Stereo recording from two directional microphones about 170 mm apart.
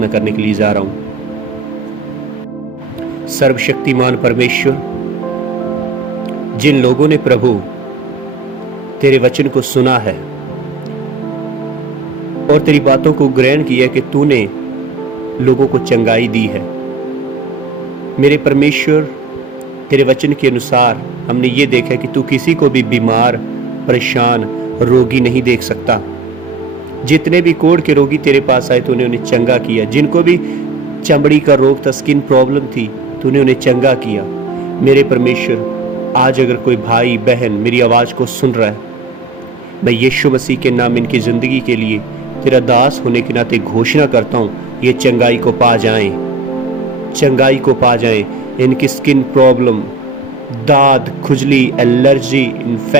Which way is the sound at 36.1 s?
50° right (ahead or behind).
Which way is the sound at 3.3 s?
55° right (ahead or behind).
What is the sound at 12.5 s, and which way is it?
A man's voice, 55° right (ahead or behind).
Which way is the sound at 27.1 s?
50° right (ahead or behind).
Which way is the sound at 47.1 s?
55° right (ahead or behind).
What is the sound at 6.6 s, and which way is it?
A man's voice, 55° right (ahead or behind).